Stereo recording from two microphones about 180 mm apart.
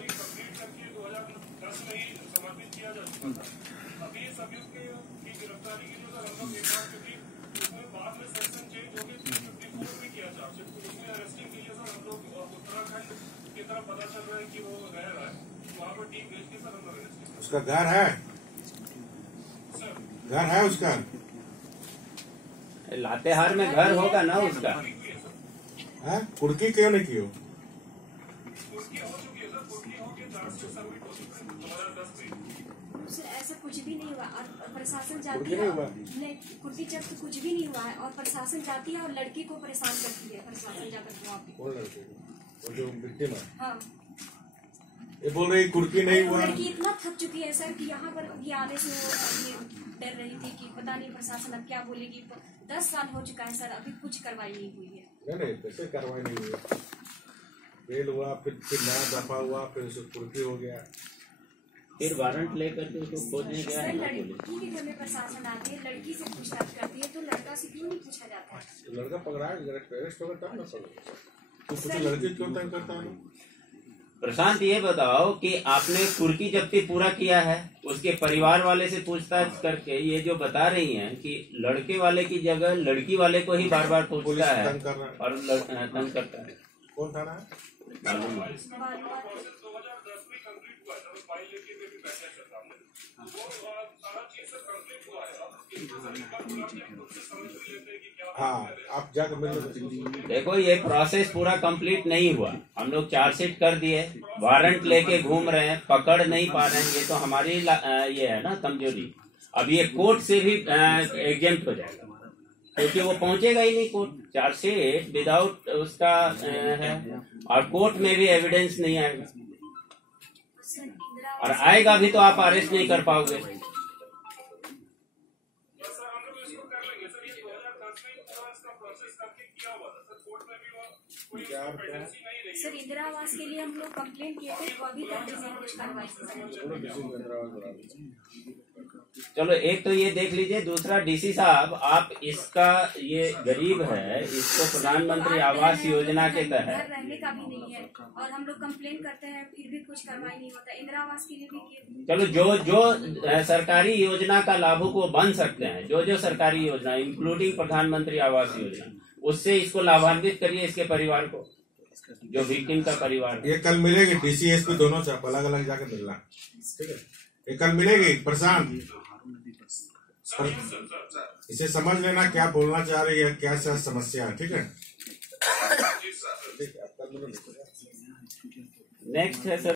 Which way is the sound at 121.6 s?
30° right (ahead or behind).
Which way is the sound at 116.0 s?
20° right (ahead or behind).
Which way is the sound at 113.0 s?
30° right (ahead or behind).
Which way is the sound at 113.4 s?
10° right (ahead or behind).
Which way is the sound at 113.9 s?
25° right (ahead or behind).